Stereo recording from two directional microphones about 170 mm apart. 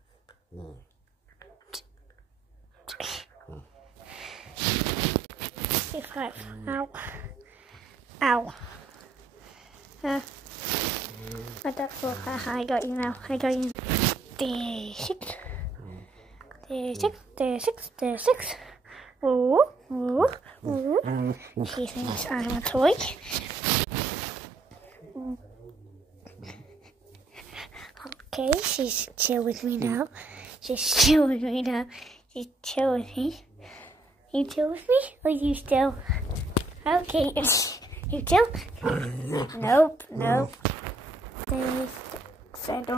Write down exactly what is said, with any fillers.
Hmm. Five. Ow. Ow. Uh, what that for? Haha, I got you now. I got you. Day six. Day six. Day six. Day six. Ooh. Ooh. Ooh. She thinks I'm a toy. Okay, she's chill with me now. She's chill with me now. She's chill with me. You chill with me? Or you still? Okay. You chill? Nope, nope. I don't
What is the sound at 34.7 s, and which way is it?
A child's voice, 10° right (ahead or behind).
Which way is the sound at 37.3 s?
15° left (ahead or behind).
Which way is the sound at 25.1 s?
20° right (ahead or behind).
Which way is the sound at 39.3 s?
20° left (ahead or behind).